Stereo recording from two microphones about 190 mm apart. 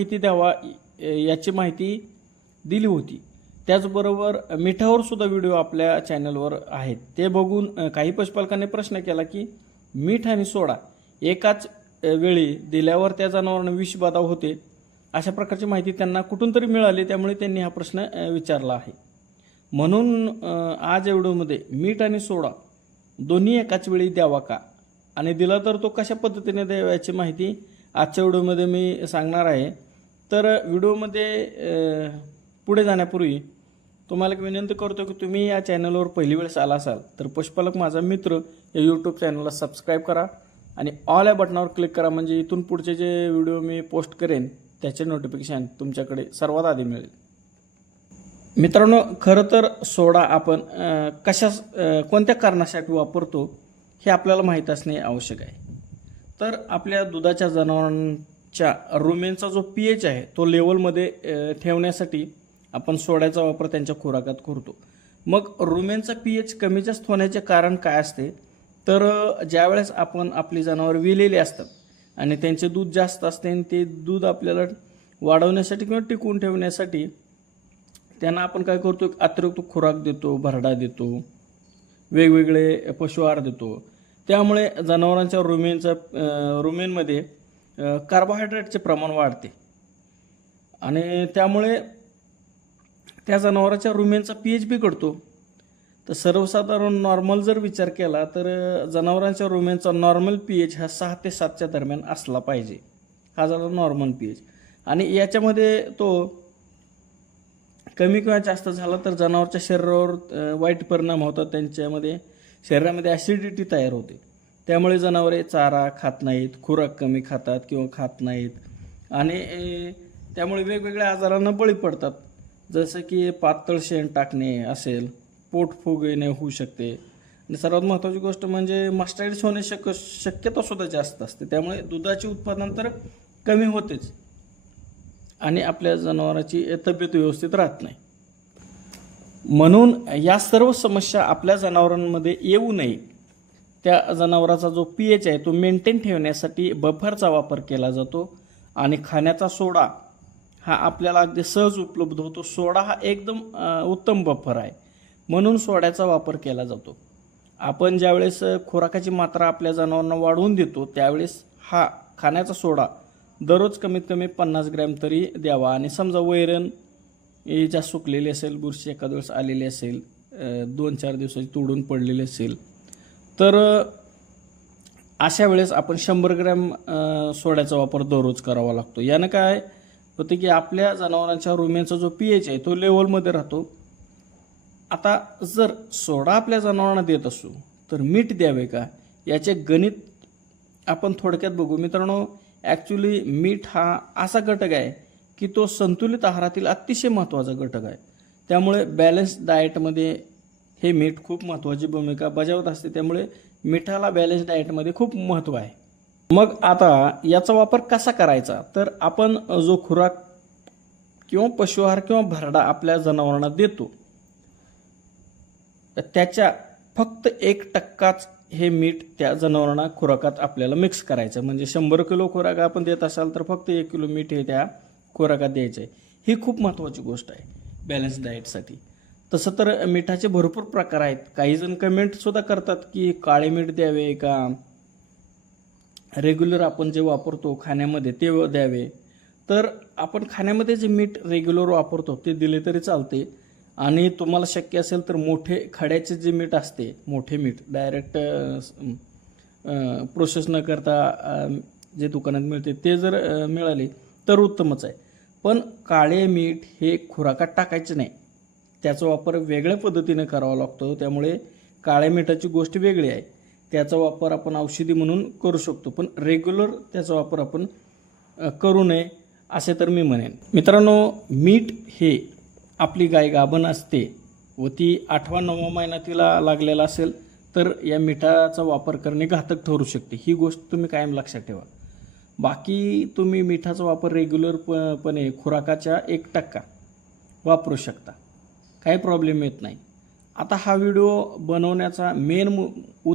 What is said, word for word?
माहिती द्यावा याची माहिती दिली होती। त्याचबरोबर मिठावर सुद्धा व्हिडिओ आपल्या चॅनलवर आहेत, ते बघून काही पशुपालकांनी प्रश्न केला की मीठ आणि सोडा एकाच वेळी दिल्यावर त्या जनावरांना विषबाधा होते, अशा प्रकारची माहिती त्यांना कुठून तरी मिळाली, त्यामुळे त्यांनी हा प्रश्न विचारला आहे। म्हणून आज या व्हिडिओमध्ये मीठ आणि सोडा दोन्ही एकाच वेळी द्यावा का आणि दिला तर तो कशा पद्धतीने द्यावा याची माहिती आजच्या व्हिडिओमध्ये मी सांगणार आहे। तर व्हिडिओमध्ये पुढे जाण्यापूर्वी तुम्हाला एक विनंती करतो की तुम्ही या चॅनलवर पहिली वेळेस आला असाल तर पशुपालक माझा मित्र या यूट्यूब चॅनलला सबस्क्राईब करा आणि ऑल या बटनावर क्लिक करा, म्हणजे इथून पुढचे जे व्हिडिओ मी पोस्ट करेन त्याचे नोटिफिकेशन तुमच्याकडे सर्वात आधी मिळेल। मित्रांनो, खरं तर सोडा आपण कशा कोणत्या कारणासाठी वापरतो हे आपल्याला माहीत असणे आवश्यक आहे। तर आपल्या दुधाच्या जनावरांच्या रुमेनचा जो पीएच आहे तो लेवलमध्ये ठेवण्यासाठी आपण सोड्याचा वापर त्यांच्या खुराकात करतो। मग रुमेनचा पीएच कमी जास्त होण्याचे कारण काय असते, तर ज्यावेळेस आपण आपली जनावर विलेली असतात आणि त्यांचे दूध जास्त असते आणि ते दूध आपल्याला वाढवण्यासाठी किंवा टिकवून ठेवण्यासाठी त्यांना आपण काय करतो, अतिरिक्त खुराक देतो, भरडा देतो, वेगवेगळे पशुआहार देतो। त्यामुळे जनावरांच्या रुमेनचा रुमेनमध्ये कार्बोहायड्रेटचे प्रमाण वाढते आणि त्यामुळे त्या जनावराच्या रुमेनचा पीएच बिघडतो। तर सर्वसाधारण नॉर्मल जर विचार केला तर जनावरांच्या रुमेनचा नॉर्मल पीएच हा सहा ते सातच्या दरम्यान असला पाहिजे, हा झाला नॉर्मल पीएच। आणि याच्यामध्ये तो कमी किंवा जास्त झाला तर जनावरच्या शरीरावर वाईट परिणाम होतात, त्यांच्यामध्ये शरीरामध्ये ॲसिडिटी तयार होते, त्यामुळे जनावरे चारा खात नाहीत, खुराक कमी खातात किंवा खात नाहीत आणि त्यामुळे वेगवेगळ्या आजारांना बळी पडतात, जसं की पातळ शेण टाकणे असेल, पोटफूग येणे होऊ शकते आणि सर्वात महत्त्वाची गोष्ट म्हणजे मास्टायटिस होणे शक शक्यता सुद्धा जास्त असते। त्यामुळे दुधाचे उत्पादन तर कमी होतेच आणि आपल्या जनावरांची तब्येत व्यवस्थित राहत नाही। म्हणून या सर्व समस्या आपल्या जनावरांमध्ये येऊ नये त्या जनावराचा जो पीएच आहे तो मेंटेन ठेवण्यासाठी बफरचा वापर केला जातो आणि खाण्याचा सोडा हा आपल्याला अगदी सहज उपलब्ध होतो। सोडा हा एकदम उत्तम बफर आहे, म्हणून सोड्याचा वापर केला जातो। आपण ज्यावेळेस खुराकाची मात्रा आपल्या जनावरांना वाढवून देतो त्यावेळेस हा खाण्याचा सोडा दररोज कमीत कमी पन्नास ग्रॅम तरी द्यावा आणि समजा वैरण हे ज्या सुकलेली असेल, बुरशी एखाद वेळेस आलेली असेल, दोन चार दिवसाची तोडून पडलेली असेल तर अशा वेळेस आपण शंभर ग्रॅम सोड्याचा वापर दररोज करावा लागतो। यानं काय होते की आपल्या जनावरांच्या रुमेनचा जो पीएच आहे तो लेवलमध्ये राहतो। आता जर सोडा आपल्या जनावरांना देत असू तर मीठ द्यावे का याचे गणित आपण थोडक्यात बघू। मित्रांनो, ॲक्च्युली मीठ हा असा घटक आहे की तो संतुलित आहारातील अतिशय महत्त्वाचा घटक आहे, त्यामुळे बॅलन्स डाएटमध्ये हे मीठ खूप महत्त्वाची भूमिका बजावत असते, त्यामुळे मिठाला बॅलन्स डाएटमध्ये खूप महत्त्व आहे। मग आता याचा वापर कसा करायचा, तर आपण जो खुराक किंवा पशुआहार किंवा भरडा आपल्या जनावरांना देतो त्याच्या फक्त एक टक्काच हे मीठ त्या जनावरांना खुराकात आपल्याला मिक्स करायचं, म्हणजे शंभर किलो खुराक आपण देत असाल तर फक्त एक किलो मीठ हे त्या खुराकात द्यायचं आहे। ही खूप महत्त्वाची गोष्ट आहे बॅलन्स डाएटसाठी। तसं तर मिठाचे भरपूर प्रकार आहेत, काही जण कमेंटसुद्धा करतात की काळे मीठ द्यावे का रेग्युलर आपण जे वापरतो खाण्यामध्ये ते द्यावे। तर आपण खाण्यामध्ये जे मीठ रेग्युलर वापरतो ते दिले तरी चालते आणि तुम्हाला शक्य असेल तर मोठे खड्याचे जे मीठ असते, मोठे मीठ डायरेक्ट प्रोसेस न करता जे दुकानात मिळते ते जर मिळाले तर उत्तमच आहे। पण काळे मीठ हे खुराकात टाकायचे नाही, त्याचा वापर वेगळ्या पद्धतीने करावा लागतो, त्यामुळे काळ्या मिठाची गोष्ट वेगळी आहे। त्याचा वापर आपण औषधी म्हणून करू शकतो, पण रेग्युलर त्याचा वापर आपण करू नये असे तर मी म्हणेन। मित्रांनो, मीठ हे आपली गाय गाभण असते व ती आठवा नववा महिना तिला लागलेला असेल तर या मिठाचा वापर करणे घातक ठरू शकते, ही गोष्ट तुम्ही कायम लक्षात ठेवा। बाकी तुम्ही मिठाचा वापर रेग्युलरपणे खुराकाच्या एक टक्का वापरू शकता, काही प्रॉब्लेम येत नाही। आता हा व्हिडिओ बनवण्याचा मेन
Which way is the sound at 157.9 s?
45° right (ahead or behind).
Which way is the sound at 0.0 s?
35° right (ahead or behind).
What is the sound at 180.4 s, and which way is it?
A man's voice, 45° right (ahead or behind).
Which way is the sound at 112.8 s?
45° right (ahead or behind).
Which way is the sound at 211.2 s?
40° right (ahead or behind).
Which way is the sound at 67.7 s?
45° right (ahead or behind).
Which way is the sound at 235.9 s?
45° right (ahead or behind).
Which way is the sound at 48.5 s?
30° right (ahead or behind).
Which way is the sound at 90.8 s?
45° right (ahead or behind).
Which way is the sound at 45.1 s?
25° right (ahead or behind).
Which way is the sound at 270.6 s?
30° right (ahead or behind).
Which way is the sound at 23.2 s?
35° right (ahead or behind).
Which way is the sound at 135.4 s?
45° right (ahead or behind).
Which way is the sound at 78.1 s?
45° right (ahead or behind).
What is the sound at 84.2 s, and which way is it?
A man's voice, 35° right (ahead or behind).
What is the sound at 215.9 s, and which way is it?
Speech, 40° right (ahead or behind).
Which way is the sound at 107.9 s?
45° right (ahead or behind).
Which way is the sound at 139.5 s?
30° right (ahead or behind).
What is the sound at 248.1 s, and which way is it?
Speech, 45° right (ahead or behind).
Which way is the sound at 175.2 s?
45° right (ahead or behind).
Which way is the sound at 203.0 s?
45° right (ahead or behind).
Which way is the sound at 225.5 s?
40° right (ahead or behind).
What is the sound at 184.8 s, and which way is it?
A man's voice, 45° right (ahead or behind).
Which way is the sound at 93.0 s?
45° right (ahead or behind).